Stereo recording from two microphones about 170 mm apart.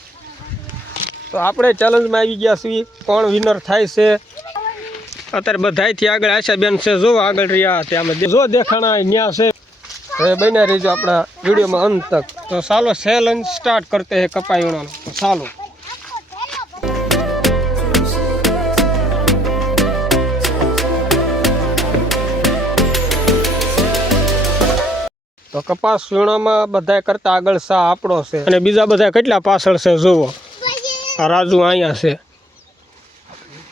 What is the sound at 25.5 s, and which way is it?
Speech, 5° right (ahead or behind).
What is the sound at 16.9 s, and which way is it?
Music, centre (ahead or behind).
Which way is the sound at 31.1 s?
5° left (ahead or behind).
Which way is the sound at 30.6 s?
25° left (ahead or behind).